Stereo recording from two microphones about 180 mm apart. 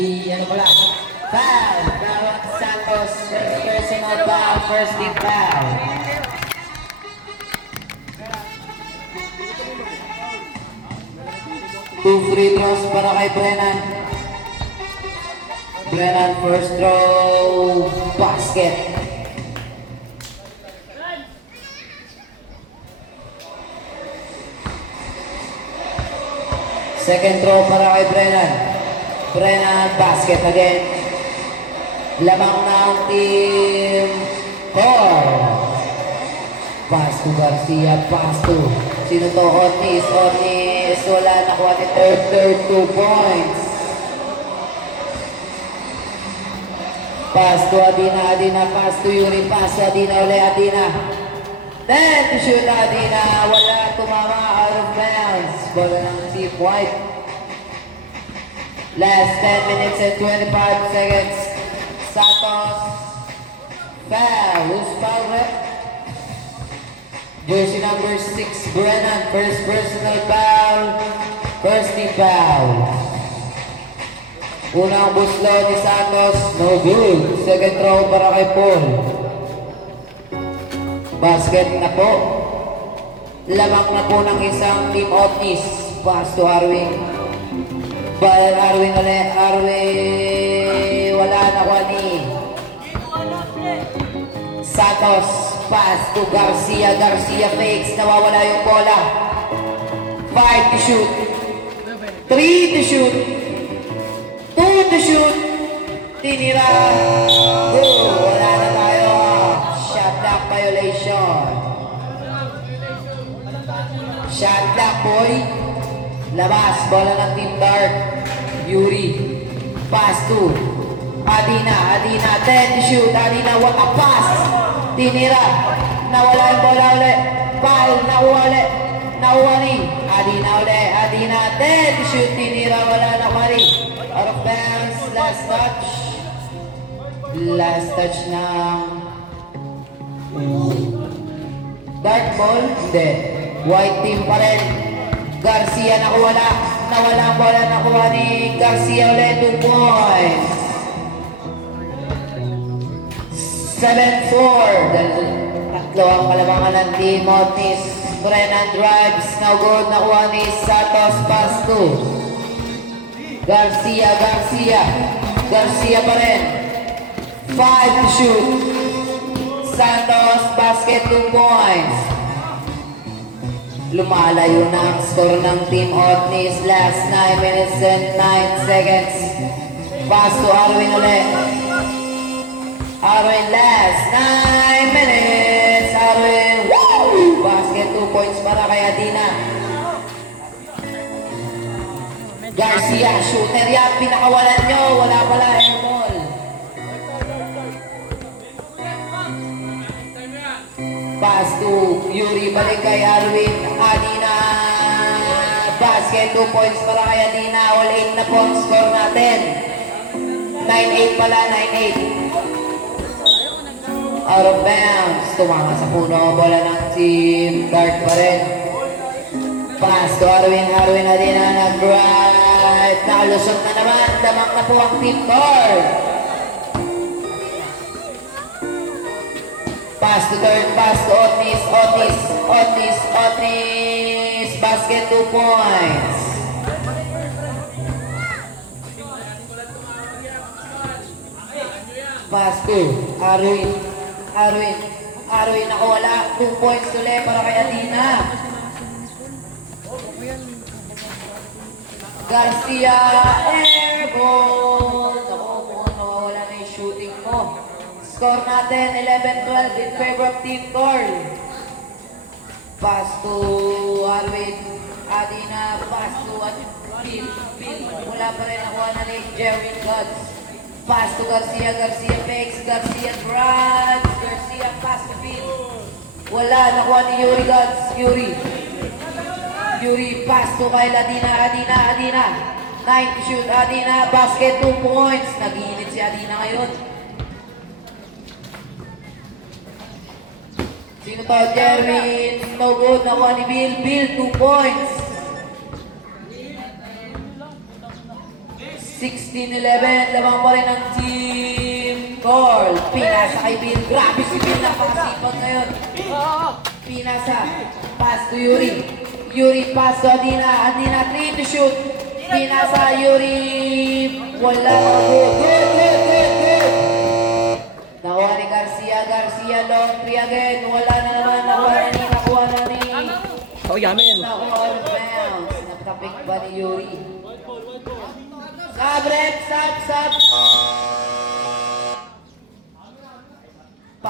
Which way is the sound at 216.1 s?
45° right (ahead or behind).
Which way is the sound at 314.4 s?
45° right (ahead or behind).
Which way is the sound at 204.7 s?
45° right (ahead or behind).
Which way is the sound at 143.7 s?
45° right (ahead or behind).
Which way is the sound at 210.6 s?
45° right (ahead or behind).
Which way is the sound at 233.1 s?
45° right (ahead or behind).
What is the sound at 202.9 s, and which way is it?
Music, 45° right (ahead or behind).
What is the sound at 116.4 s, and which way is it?
Music, 45° right (ahead or behind).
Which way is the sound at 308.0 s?
40° right (ahead or behind).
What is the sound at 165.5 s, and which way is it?
Speech, 45° right (ahead or behind).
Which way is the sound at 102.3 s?
45° right (ahead or behind).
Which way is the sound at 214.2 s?
45° right (ahead or behind).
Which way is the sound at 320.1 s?
45° right (ahead or behind).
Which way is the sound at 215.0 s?
45° right (ahead or behind).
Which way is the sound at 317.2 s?
40° right (ahead or behind).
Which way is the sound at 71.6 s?
45° right (ahead or behind).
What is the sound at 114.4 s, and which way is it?
Music, 45° right (ahead or behind).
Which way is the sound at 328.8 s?
45° right (ahead or behind).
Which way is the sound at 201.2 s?
45° right (ahead or behind).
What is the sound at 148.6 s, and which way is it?
Speech, 45° right (ahead or behind).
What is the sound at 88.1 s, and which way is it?
Music, 45° right (ahead or behind).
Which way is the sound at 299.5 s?
45° right (ahead or behind).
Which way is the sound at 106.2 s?
45° right (ahead or behind).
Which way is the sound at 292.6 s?
45° right (ahead or behind).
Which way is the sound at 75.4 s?
50° right (ahead or behind).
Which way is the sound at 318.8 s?
45° right (ahead or behind).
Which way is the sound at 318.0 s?
45° right (ahead or behind).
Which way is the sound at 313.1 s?
45° right (ahead or behind).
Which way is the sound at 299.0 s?
45° right (ahead or behind).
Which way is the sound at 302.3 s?
45° right (ahead or behind).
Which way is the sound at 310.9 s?
45° right (ahead or behind).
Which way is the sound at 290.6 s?
10° right (ahead or behind).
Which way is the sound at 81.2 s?
45° right (ahead or behind).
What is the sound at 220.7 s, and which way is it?
Music, 50° right (ahead or behind).